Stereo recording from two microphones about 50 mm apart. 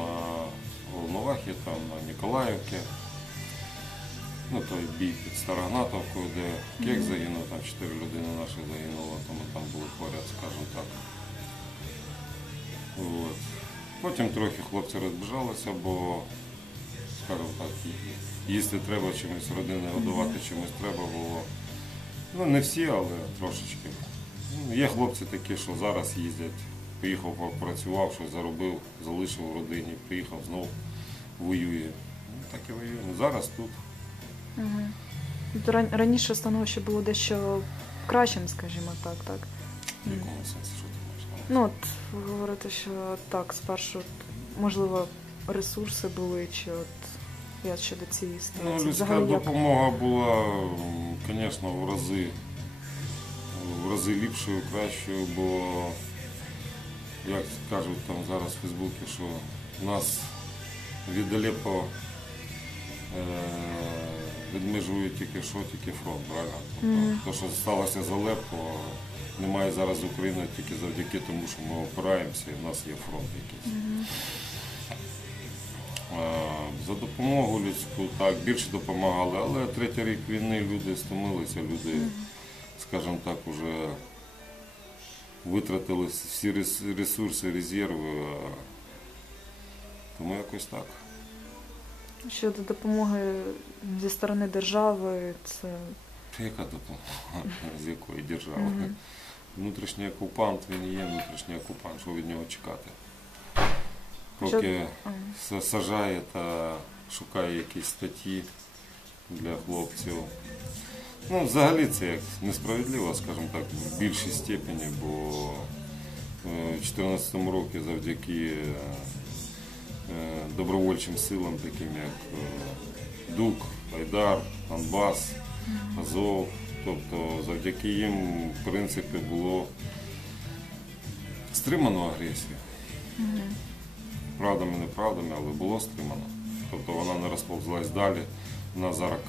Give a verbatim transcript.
на Волновахі, там, на Миколаївці. Ну, той бій під Старогнатовкою, де Кек загинув, там чотири людини наших загинуло, тому там були поряд, скажімо так. От. Потім трохи хлопці розбіжалися, бо, скажімо так, їсти треба чимось, родини годувати чимось треба було. Ну, не всі, але трошечки. Ну, є хлопці такі, що зараз їздять. Приїхав, попрацював, щось заробив, залишив у родині, приїхав, знову воює. Ну, так і воює. Зараз тут. Угу. Раніше становище було дещо кращим, скажімо так, так? В якому сенсі, що ти маєш? Ну, от, ви говорите, що так, спершу, можливо, ресурси були, чи от, я щодо цієї ситуації. Ну, людська Взагалі, допомога як... була, звісно, в рази, в рази ліпшою, кращою, бо, як кажуть там зараз в Фейсбуці, що нас від Алеппо відмежує тільки що, тільки фронт, правильно? Mm. Те, що сталося з Алеппо, немає зараз України тільки завдяки тому, що ми опираємося і в нас є фронт якийсь. Mm. За допомогу людську, так, більше допомагали, але третій рік війни люди стомилися, люди, mm. скажімо так, вже витратили всі ресурси, резерви, тому якось так. Щодо допомоги зі сторони держави, це... Яка допомога? З якої держави? Mm-hmm. Внутрішній окупант, він є внутрішній окупант, що від нього чекати? Поки Що... сажає та шукає якісь статті для хлопців. Ну, взагалі це як несправедливо, скажімо так, в більшій степені, бо в дві тисячі чотирнадцятому році завдяки добровольчим силам, таким як ДУК, Айдар, Донбас, Азов. Тобто завдяки їм, в принципі, було стримано агресію. Правдами, неправдами, але було стримано. Тобто вона не розповзлась далі. Вона зараз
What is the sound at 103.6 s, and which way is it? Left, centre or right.
Cupboard open or close, right.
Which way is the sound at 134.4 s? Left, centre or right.
Centre.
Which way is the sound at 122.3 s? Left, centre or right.
Centre.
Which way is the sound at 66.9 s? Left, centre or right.
Centre.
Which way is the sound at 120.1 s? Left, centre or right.
Centre.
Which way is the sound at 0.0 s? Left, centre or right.
Centre.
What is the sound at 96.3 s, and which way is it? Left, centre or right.
Speech, centre.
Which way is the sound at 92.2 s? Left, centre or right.
Left.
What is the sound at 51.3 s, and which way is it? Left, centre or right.
Speech, centre.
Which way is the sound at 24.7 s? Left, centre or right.
Centre.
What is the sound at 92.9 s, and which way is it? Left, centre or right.
Speech, centre.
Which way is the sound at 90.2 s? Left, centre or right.
Centre.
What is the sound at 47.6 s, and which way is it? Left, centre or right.
Speech, left.